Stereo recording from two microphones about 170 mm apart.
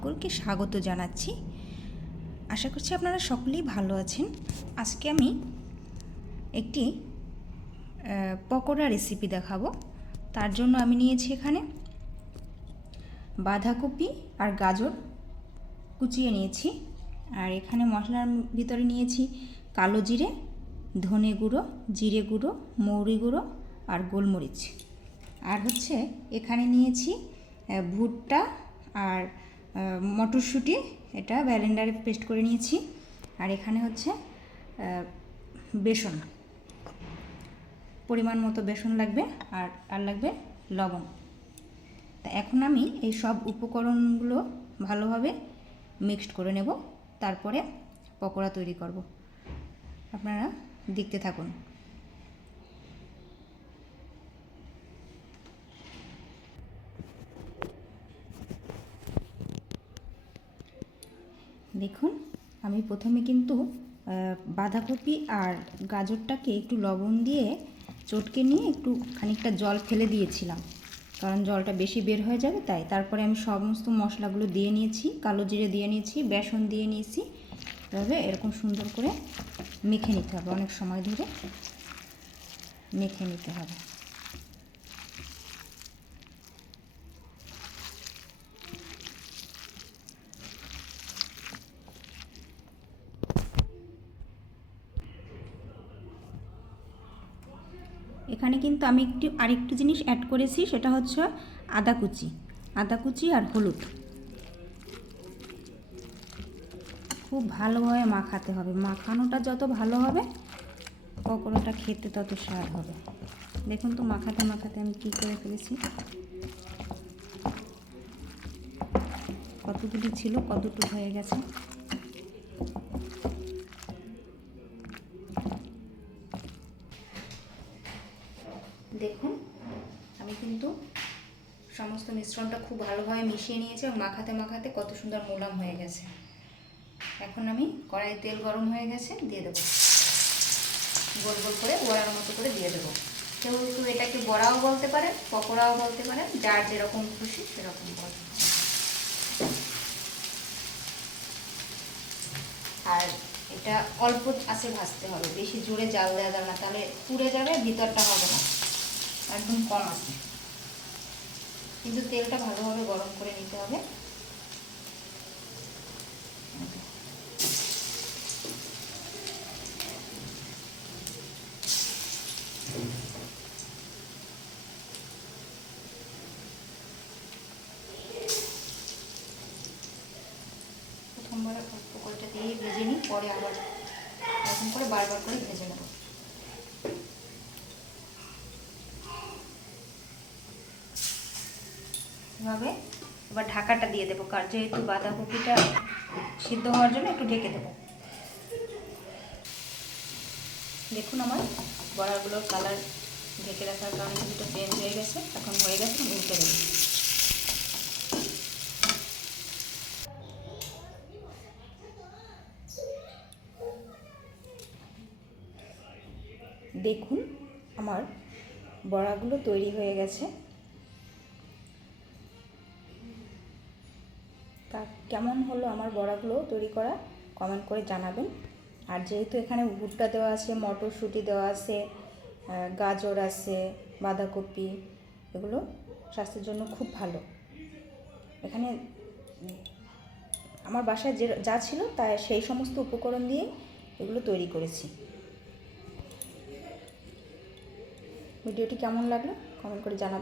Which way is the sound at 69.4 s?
25° right (ahead or behind).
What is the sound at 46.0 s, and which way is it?
A woman's voice, 25° right (ahead or behind).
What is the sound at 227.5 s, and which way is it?
A woman's voice, 25° right (ahead or behind).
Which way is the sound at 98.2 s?
30° right (ahead or behind).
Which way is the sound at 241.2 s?
20° right (ahead or behind).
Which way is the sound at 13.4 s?
20° right (ahead or behind).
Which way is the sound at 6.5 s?
5° left (ahead or behind).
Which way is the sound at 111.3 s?
30° right (ahead or behind).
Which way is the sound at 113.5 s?
20° left (ahead or behind).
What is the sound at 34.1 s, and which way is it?
A woman's voice, 10° right (ahead or behind).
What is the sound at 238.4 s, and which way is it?
A woman's voice, 25° right (ahead or behind).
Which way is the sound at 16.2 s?
25° right (ahead or behind).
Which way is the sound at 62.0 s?
20° right (ahead or behind).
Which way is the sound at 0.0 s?
5° left (ahead or behind).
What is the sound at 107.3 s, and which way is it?
A woman's voice, 25° right (ahead or behind).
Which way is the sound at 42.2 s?
25° right (ahead or behind).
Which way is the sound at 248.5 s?
25° right (ahead or behind).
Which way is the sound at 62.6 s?
20° right (ahead or behind).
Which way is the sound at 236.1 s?
25° right (ahead or behind).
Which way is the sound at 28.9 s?
20° right (ahead or behind).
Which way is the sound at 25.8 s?
20° right (ahead or behind).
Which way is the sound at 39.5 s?
25° right (ahead or behind).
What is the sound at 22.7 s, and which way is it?
A woman's voice, 30° right (ahead or behind).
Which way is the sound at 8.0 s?
5° left (ahead or behind).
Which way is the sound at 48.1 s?
25° right (ahead or behind).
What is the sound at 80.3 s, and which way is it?
A woman's voice, 25° right (ahead or behind).